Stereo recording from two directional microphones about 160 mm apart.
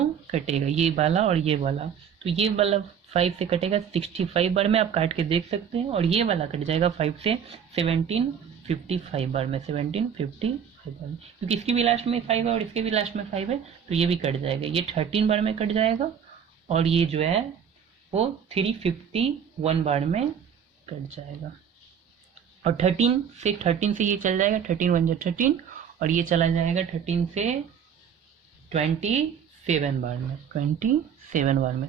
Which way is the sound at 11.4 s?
40° right (ahead or behind).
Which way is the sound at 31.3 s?
50° right (ahead or behind).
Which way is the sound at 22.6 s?
45° right (ahead or behind).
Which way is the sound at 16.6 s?
40° right (ahead or behind).